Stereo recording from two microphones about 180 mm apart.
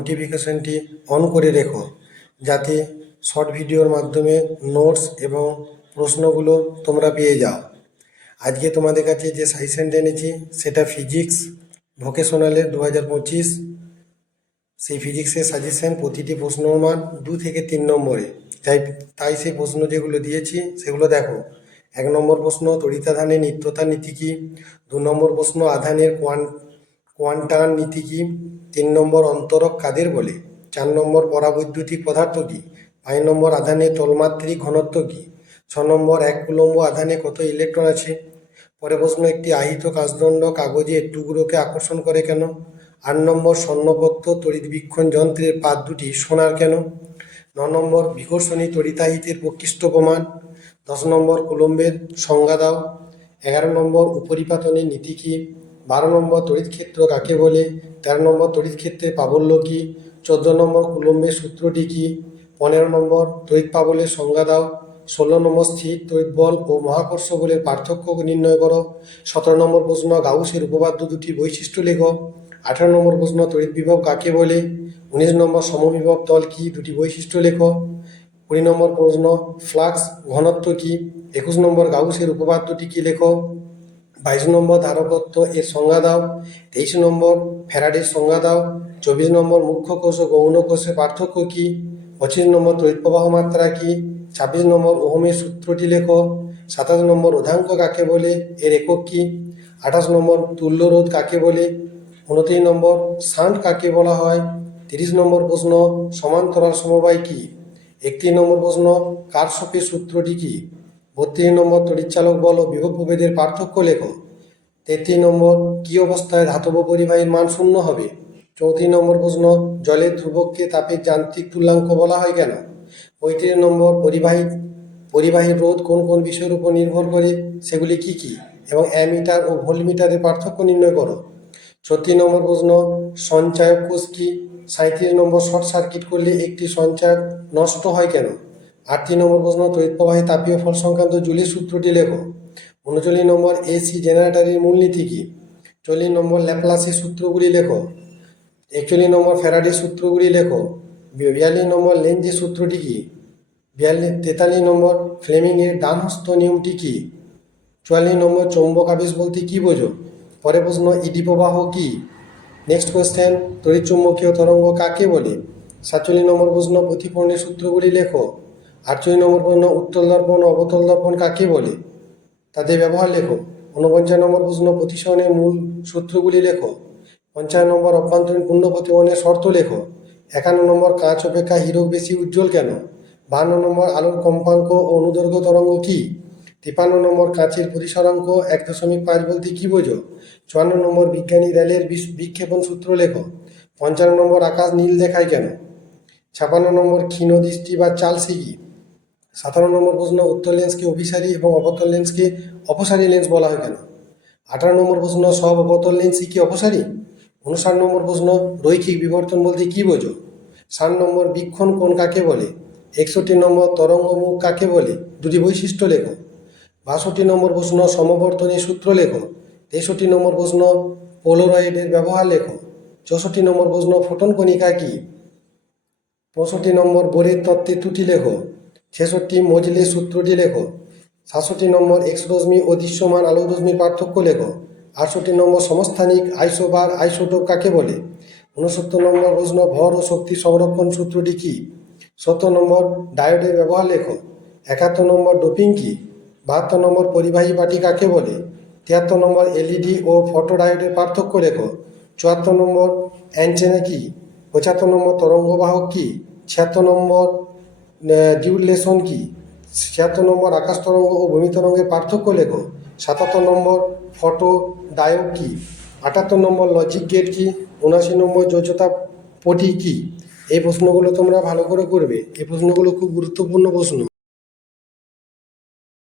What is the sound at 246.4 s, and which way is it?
A man's voice, 25° left (ahead or behind).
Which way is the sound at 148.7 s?
25° left (ahead or behind).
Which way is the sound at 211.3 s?
20° left (ahead or behind).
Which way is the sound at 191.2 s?
25° left (ahead or behind).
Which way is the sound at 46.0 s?
15° left (ahead or behind).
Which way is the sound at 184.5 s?
25° left (ahead or behind).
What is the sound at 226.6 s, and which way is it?
A man's voice, 25° left (ahead or behind).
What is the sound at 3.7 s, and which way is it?
A man's voice, 15° left (ahead or behind).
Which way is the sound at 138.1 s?
25° left (ahead or behind).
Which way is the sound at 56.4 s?
30° left (ahead or behind).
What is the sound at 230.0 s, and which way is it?
A man's voice, 25° left (ahead or behind).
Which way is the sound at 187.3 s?
25° left (ahead or behind).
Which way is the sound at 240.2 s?
20° left (ahead or behind).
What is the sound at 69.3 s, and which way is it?
A man's voice, 30° left (ahead or behind).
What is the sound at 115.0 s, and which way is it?
A man's voice, 25° left (ahead or behind).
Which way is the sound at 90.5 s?
25° left (ahead or behind).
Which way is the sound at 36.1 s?
15° left (ahead or behind).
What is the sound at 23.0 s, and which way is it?
A man's voice, 20° left (ahead or behind).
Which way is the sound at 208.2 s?
20° left (ahead or behind).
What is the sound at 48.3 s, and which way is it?
A man's voice, 15° left (ahead or behind).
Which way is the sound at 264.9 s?
20° left (ahead or behind).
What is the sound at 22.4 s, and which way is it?
A man's voice, 20° left (ahead or behind).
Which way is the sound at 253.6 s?
20° left (ahead or behind).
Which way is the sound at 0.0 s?
15° left (ahead or behind).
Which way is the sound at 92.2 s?
25° left (ahead or behind).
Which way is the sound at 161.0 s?
25° left (ahead or behind).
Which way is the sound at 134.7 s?
25° left (ahead or behind).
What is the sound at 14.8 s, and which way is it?
A man's voice, 15° left (ahead or behind).